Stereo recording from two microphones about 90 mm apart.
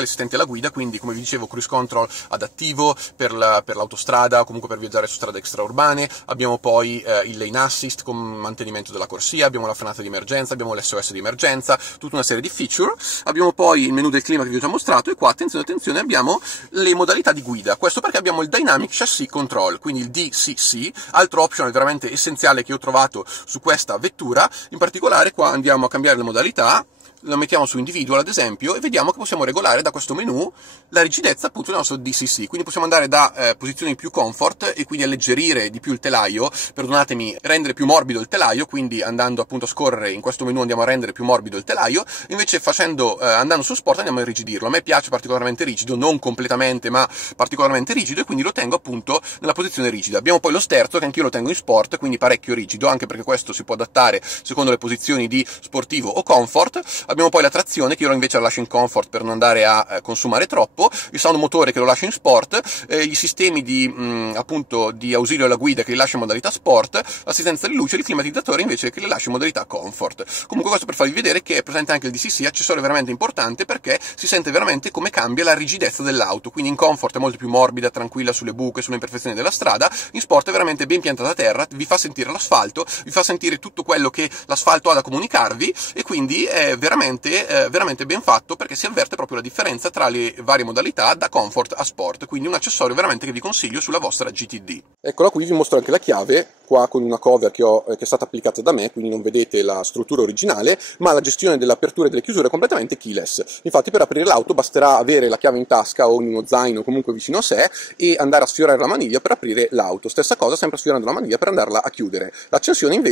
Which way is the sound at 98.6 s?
55° right (ahead or behind).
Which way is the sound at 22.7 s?
25° right (ahead or behind).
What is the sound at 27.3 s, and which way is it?
Speech, 60° right (ahead or behind).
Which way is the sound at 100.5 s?
50° right (ahead or behind).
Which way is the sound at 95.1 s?
35° right (ahead or behind).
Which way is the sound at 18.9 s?
25° right (ahead or behind).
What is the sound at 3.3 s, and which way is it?
Speech, 40° right (ahead or behind).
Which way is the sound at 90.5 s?
15° right (ahead or behind).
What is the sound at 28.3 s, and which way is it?
Speech, 50° right (ahead or behind).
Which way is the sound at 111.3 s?
50° right (ahead or behind).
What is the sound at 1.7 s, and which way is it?
Speech, 35° right (ahead or behind).